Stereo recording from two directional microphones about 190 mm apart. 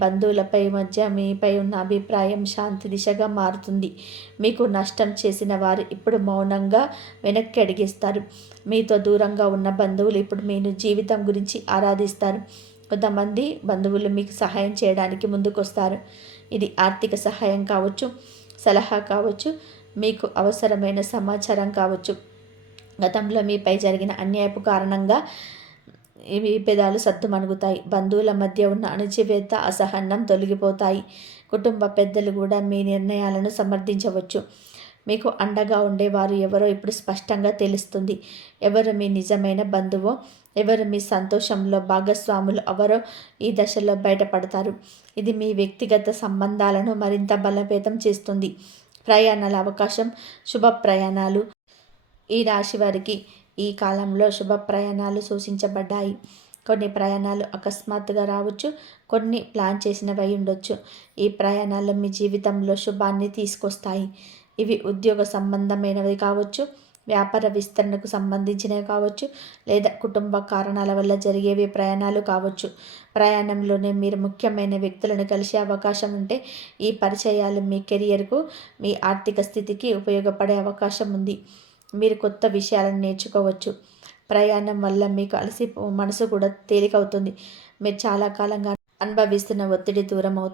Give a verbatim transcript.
బంధువులపై మధ్య మీపై ఉన్న అభిప్రాయం శాంతి దిశగా మారుతుంది. మీకు నష్టం చేసిన వారు ఇప్పుడు మౌనంగా వెనక్కి అడిగేస్తారు. మీతో దూరంగా ఉన్న బంధువులు ఇప్పుడు మీ జీవితం గురించి ఆరాధిస్తారు. కొంతమంది బంధువులు మీకు సహాయం చేయడానికి ముందుకొస్తారు. ఇది ఆర్థిక సహాయం కావచ్చు, సలహా కావచ్చు, మీకు అవసరమైన సమాచారం కావచ్చు. గతంలో మీపై జరిగిన అన్యాయపు కారణంగా ఇవి పెదాలు సత్తుమణుగుతాయి. బంధువుల మధ్య ఉన్న అణచివేత, అసహనం తొలగిపోతాయి. కుటుంబ పెద్దలు కూడా మీ నిర్ణయాలను సమర్థించవచ్చు. మీకు అండగా ఉండేవారు ఎవరో ఇప్పుడు స్పష్టంగా తెలుస్తుంది. ఎవరు మీ నిజమైన బంధువో, ఎవరు మీ సంతోషంలో భాగస్వాములు ఎవరో ఈ దశలో బయటపడతారు. ఇది మీ వ్యక్తిగత సంబంధాలను మరింత బలోపేతం చేస్తుంది. ప్రయాణాల అవకాశం, శుభ ప్రయాణాలు. ఈ రాశి వారికి ఈ కాలంలో శుభ ప్రయాణాలు సూచించబడ్డాయి. కొన్ని ప్రయాణాలు అకస్మాత్తుగా రావచ్చు, కొన్ని ప్లాన్ చేసినవై ఉండొచ్చు. ఈ ప్రయాణాలు మీ జీవితంలో శుభాన్ని తీసుకొస్తాయి. ఇవి ఉద్యోగ సంబంధమైనవి కావచ్చు, వ్యాపార విస్తరణకు సంబంధించినవి కావచ్చు, లేదా కుటుంబ కారణాల వల్ల జరిగేవి ప్రయాణాలు కావచ్చు. ప్రయాణంలోనే మీరు ముఖ్యమైన వ్యక్తులను కలిసే అవకాశం ఉంటే ఈ పరిచయాలు మీ కెరియర్కు, మీ ఆర్థిక స్థితికి ఉపయోగపడే అవకాశం ఉంది. మీరు కొత్త విషయాలను నేర్చుకోవచ్చు. ప్రయాణం వల్ల మీకు అలసి మనసు కూడా తేలికవుతుంది. మీరు చాలా కాలంగా అనుభవిస్తున్న ఒత్తిడి దూరం అవుతుంది.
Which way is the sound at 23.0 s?
30° right (ahead or behind).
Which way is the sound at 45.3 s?
35° right (ahead or behind).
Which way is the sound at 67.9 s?
35° right (ahead or behind).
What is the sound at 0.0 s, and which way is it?
A woman's voice, 30° right (ahead or behind).